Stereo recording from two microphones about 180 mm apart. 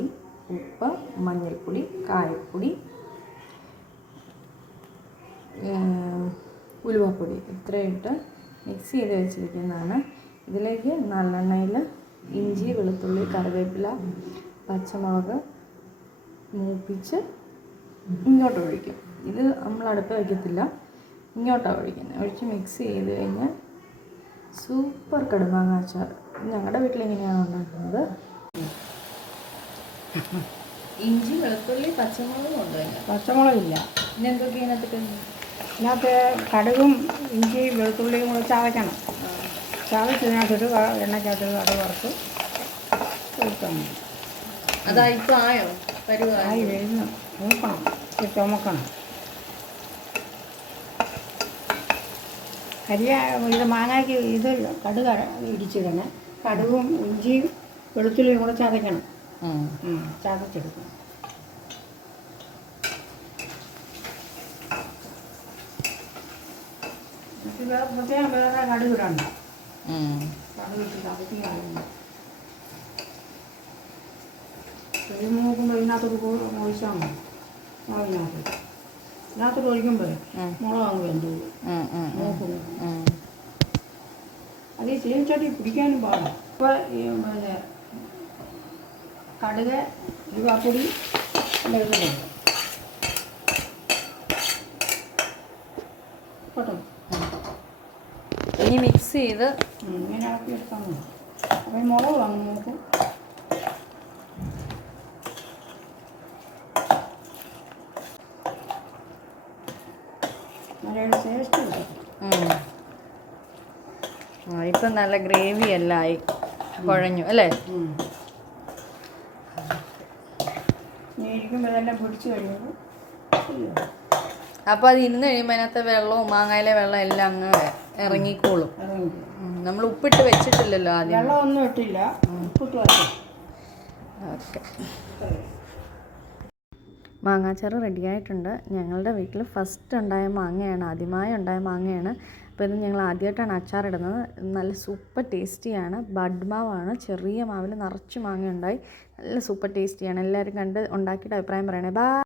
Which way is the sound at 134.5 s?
10° right (ahead or behind).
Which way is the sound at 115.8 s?
5° left (ahead or behind).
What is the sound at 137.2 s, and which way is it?
A woman's voice, 15° left (ahead or behind).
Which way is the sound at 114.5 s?
15° left (ahead or behind).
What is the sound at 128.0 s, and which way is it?
Speech, 55° left (ahead or behind).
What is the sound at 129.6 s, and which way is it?
Speech, 15° left (ahead or behind).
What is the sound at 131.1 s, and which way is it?
Speech, 35° right (ahead or behind).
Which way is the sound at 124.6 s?
20° left (ahead or behind).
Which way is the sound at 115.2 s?
45° left (ahead or behind).